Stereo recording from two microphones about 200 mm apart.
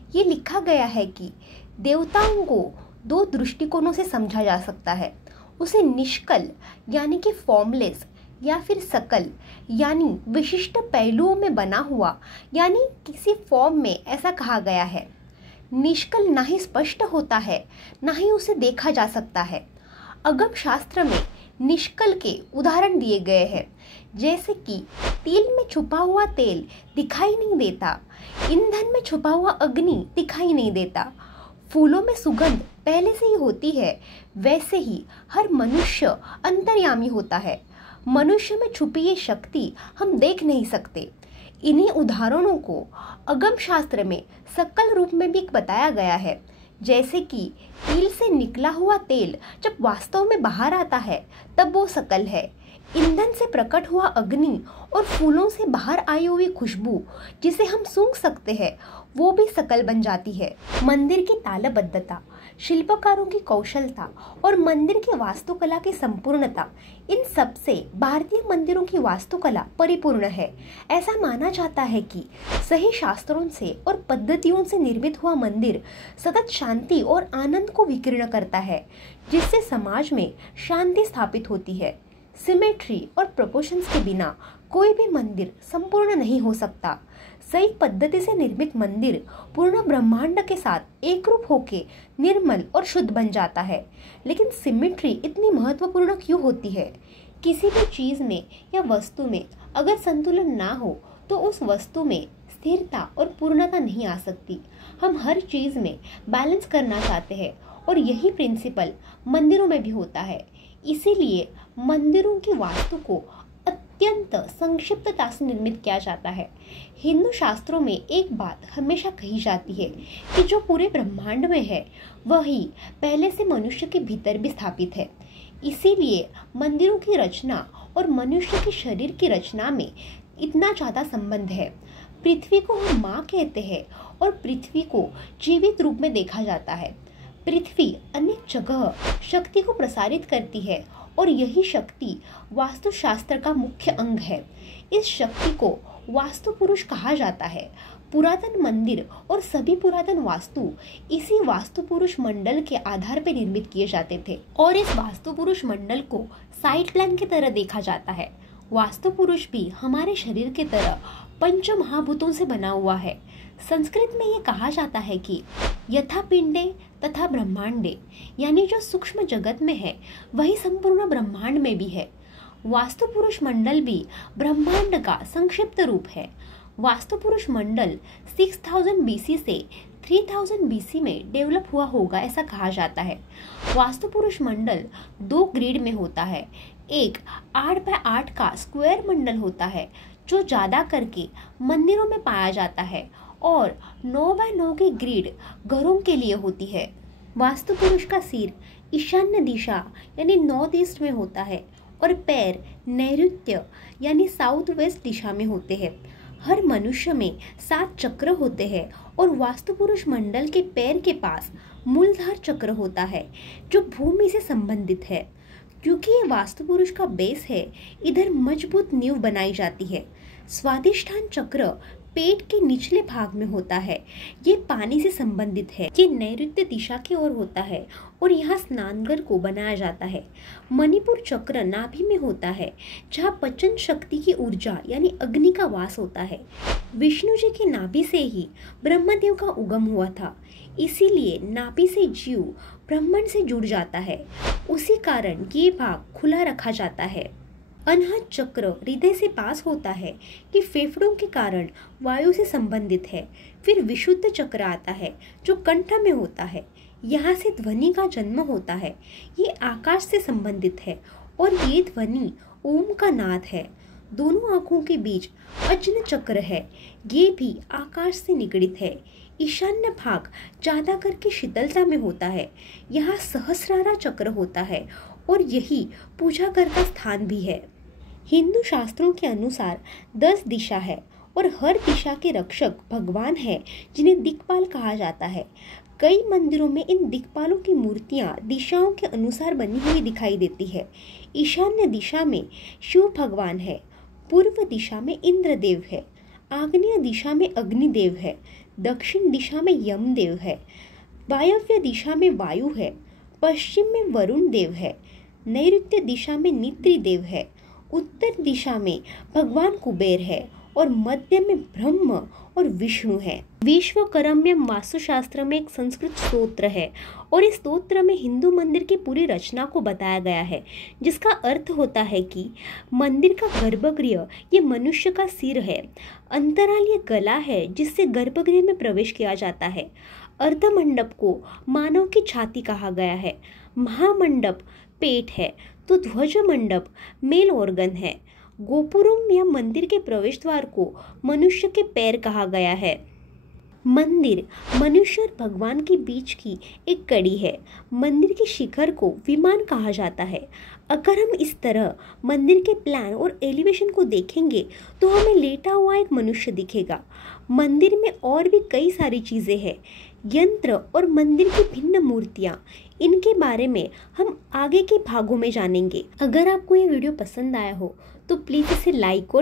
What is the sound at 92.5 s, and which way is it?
A woman's voice, 25° left (ahead or behind).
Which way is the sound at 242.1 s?
40° left (ahead or behind).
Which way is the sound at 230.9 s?
40° left (ahead or behind).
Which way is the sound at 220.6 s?
40° left (ahead or behind).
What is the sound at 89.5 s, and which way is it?
A woman's voice, 25° left (ahead or behind).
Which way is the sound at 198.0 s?
45° left (ahead or behind).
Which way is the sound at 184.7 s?
35° left (ahead or behind).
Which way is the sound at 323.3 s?
35° left (ahead or behind).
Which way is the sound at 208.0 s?
40° left (ahead or behind).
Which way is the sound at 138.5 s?
35° left (ahead or behind).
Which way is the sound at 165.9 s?
35° left (ahead or behind).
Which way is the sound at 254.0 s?
40° left (ahead or behind).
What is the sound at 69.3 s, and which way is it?
A woman's voice, 30° left (ahead or behind).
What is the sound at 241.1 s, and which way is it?
A woman's voice, 85° left.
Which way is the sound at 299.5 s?
30° left (ahead or behind).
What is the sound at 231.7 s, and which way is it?
A woman's voice, 40° left (ahead or behind).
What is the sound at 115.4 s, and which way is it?
Speech, 35° left (ahead or behind).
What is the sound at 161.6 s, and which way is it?
A woman's voice, 35° left (ahead or behind).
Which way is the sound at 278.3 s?
30° left (ahead or behind).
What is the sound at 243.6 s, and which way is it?
A woman's voice, 40° left (ahead or behind).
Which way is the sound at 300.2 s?
35° left (ahead or behind).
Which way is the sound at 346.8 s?
30° left (ahead or behind).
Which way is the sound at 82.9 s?
25° left (ahead or behind).